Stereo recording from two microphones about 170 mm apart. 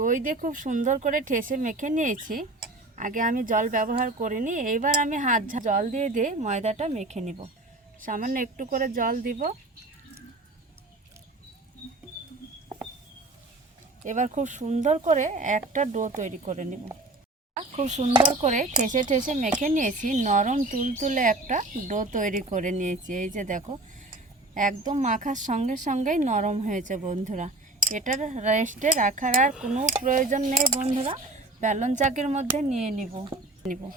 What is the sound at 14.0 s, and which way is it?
Speech, 45° right (ahead or behind).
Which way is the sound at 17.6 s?
40° right (ahead or behind).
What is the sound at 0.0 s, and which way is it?
Speech, 50° right (ahead or behind).